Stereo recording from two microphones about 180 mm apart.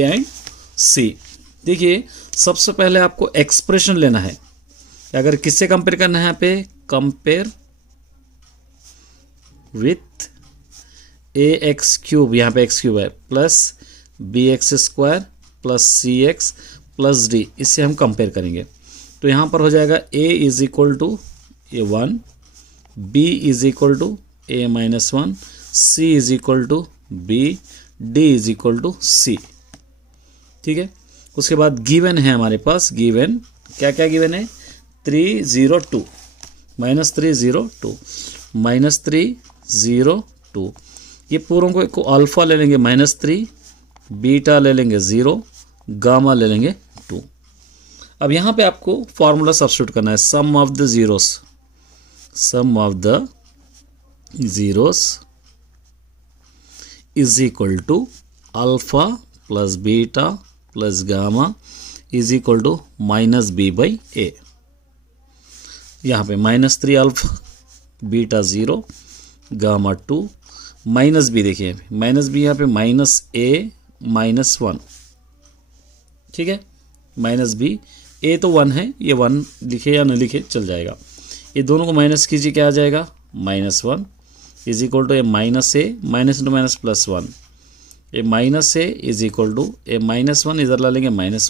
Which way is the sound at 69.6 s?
55° right (ahead or behind).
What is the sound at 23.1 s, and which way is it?
Speech, 50° right (ahead or behind).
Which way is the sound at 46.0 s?
55° right (ahead or behind).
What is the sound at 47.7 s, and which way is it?
Speech, 40° right (ahead or behind).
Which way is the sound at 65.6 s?
50° right (ahead or behind).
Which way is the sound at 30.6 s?
45° right (ahead or behind).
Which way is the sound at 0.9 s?
40° right (ahead or behind).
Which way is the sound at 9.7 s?
55° right (ahead or behind).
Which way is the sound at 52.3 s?
55° right (ahead or behind).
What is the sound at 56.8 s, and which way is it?
Speech, 55° right (ahead or behind).